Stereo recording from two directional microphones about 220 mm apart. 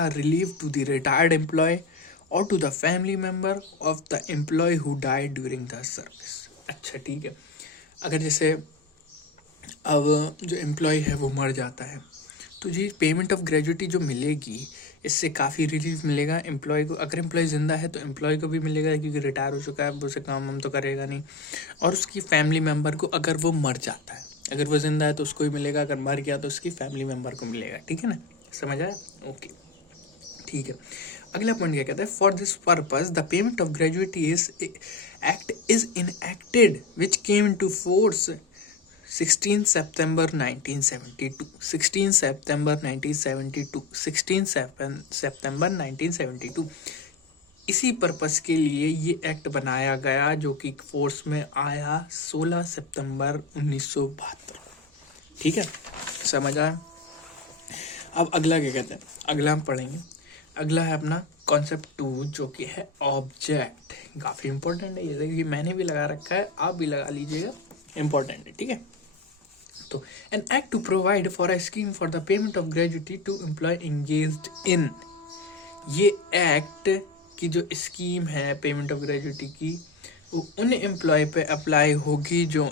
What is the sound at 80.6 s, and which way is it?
Speech, 55° left (ahead or behind).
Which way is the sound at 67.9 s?
30° left (ahead or behind).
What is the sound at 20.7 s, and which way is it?
Speech, 50° left (ahead or behind).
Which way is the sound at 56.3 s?
50° left (ahead or behind).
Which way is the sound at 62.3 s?
50° left (ahead or behind).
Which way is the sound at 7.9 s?
40° left (ahead or behind).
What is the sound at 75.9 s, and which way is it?
Speech, 55° left (ahead or behind).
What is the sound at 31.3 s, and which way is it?
Speech, 50° left (ahead or behind).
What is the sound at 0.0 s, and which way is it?
Speech, 45° left (ahead or behind).